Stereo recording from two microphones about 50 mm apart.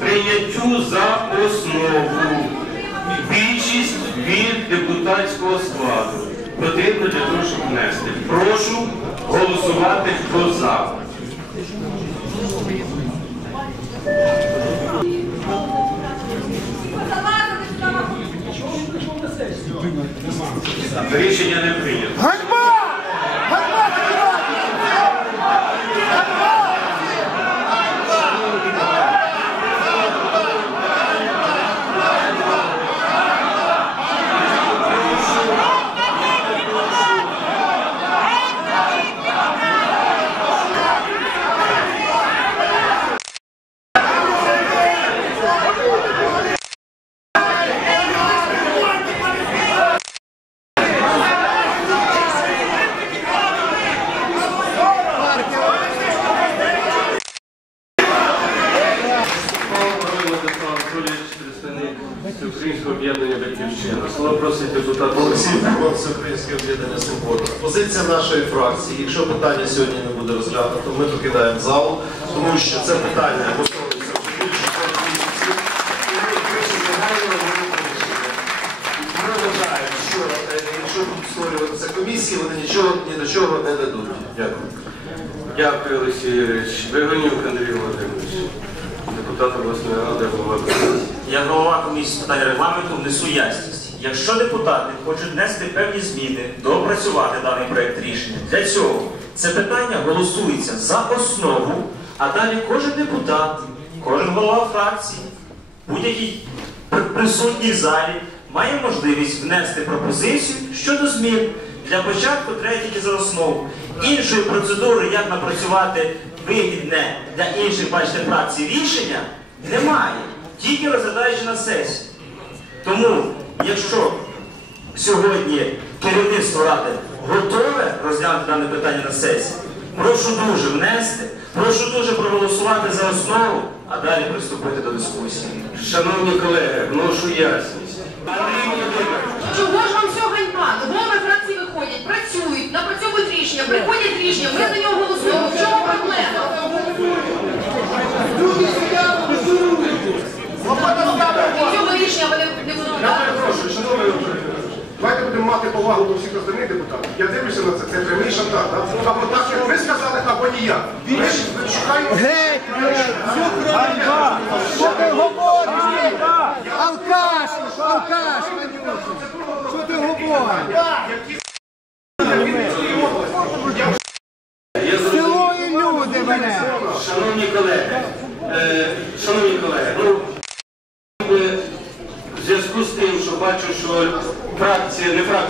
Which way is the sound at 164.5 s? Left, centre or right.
Centre.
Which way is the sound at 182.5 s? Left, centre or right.
Right.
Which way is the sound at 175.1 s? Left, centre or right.
Left.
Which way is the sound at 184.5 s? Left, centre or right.
Right.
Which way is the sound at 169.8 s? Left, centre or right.
Left.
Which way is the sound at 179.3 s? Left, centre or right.
Centre.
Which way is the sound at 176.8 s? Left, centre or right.
Right.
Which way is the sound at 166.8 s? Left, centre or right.
Left.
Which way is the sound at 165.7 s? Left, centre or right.
Right.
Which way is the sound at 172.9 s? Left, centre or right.
Centre.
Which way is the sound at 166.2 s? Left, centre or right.
Right.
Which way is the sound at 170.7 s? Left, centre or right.
Left.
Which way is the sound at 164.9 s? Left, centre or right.
Left.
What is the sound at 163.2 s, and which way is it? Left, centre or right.
Chatter, centre.